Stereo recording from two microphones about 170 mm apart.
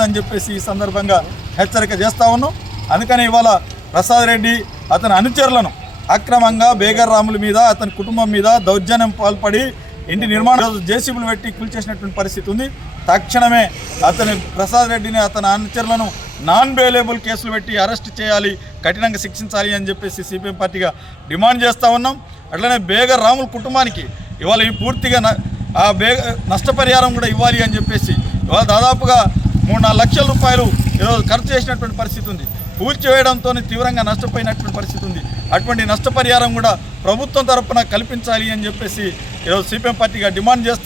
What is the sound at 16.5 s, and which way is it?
A man's voice, 20° left (ahead or behind).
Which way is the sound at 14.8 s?
20° left (ahead or behind).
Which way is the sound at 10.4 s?
Centre (ahead or behind).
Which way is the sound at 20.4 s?
Centre (ahead or behind).